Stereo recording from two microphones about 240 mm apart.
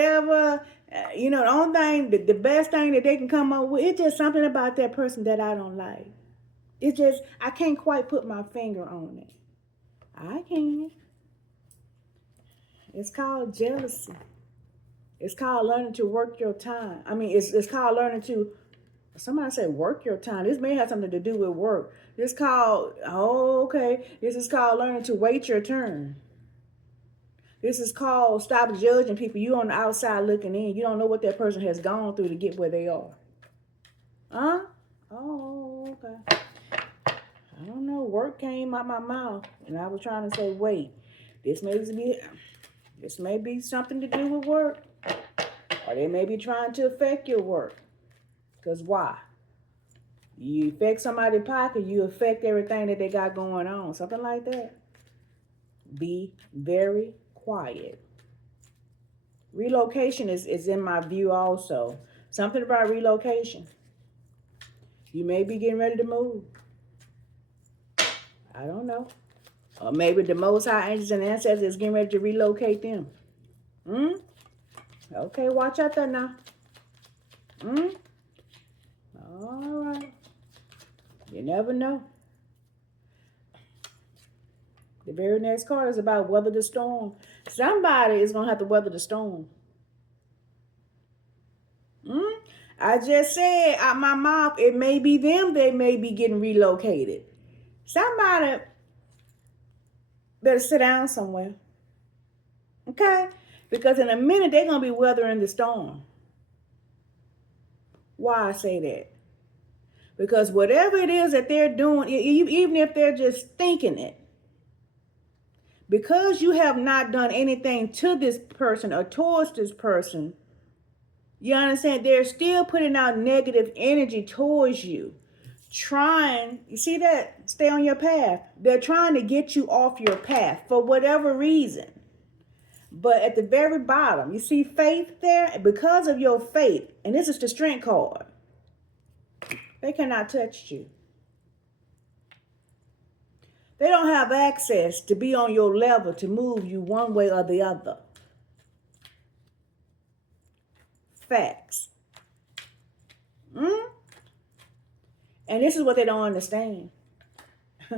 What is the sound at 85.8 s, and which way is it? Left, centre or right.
A woman's voice, centre.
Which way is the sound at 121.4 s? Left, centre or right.
Centre.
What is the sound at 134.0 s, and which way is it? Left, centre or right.
A woman's voice, right.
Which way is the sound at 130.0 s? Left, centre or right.
Right.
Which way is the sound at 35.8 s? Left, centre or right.
Right.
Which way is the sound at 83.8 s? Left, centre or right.
Right.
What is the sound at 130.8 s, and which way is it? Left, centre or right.
Speech, centre.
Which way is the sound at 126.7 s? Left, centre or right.
Right.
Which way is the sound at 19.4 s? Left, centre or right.
Centre.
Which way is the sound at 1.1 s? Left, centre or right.
Centre.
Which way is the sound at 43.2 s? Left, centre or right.
Centre.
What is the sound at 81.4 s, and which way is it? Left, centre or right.
Speech, centre.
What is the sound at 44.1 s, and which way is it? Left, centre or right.
Speech, right.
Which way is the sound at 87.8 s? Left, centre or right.
Left.